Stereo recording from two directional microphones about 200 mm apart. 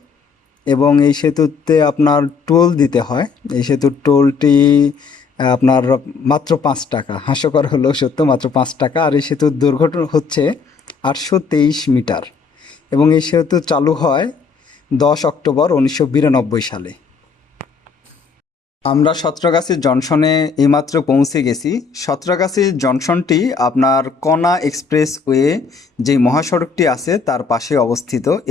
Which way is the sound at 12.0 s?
20° left (ahead or behind).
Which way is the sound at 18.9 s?
20° left (ahead or behind).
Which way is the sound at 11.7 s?
Centre (ahead or behind).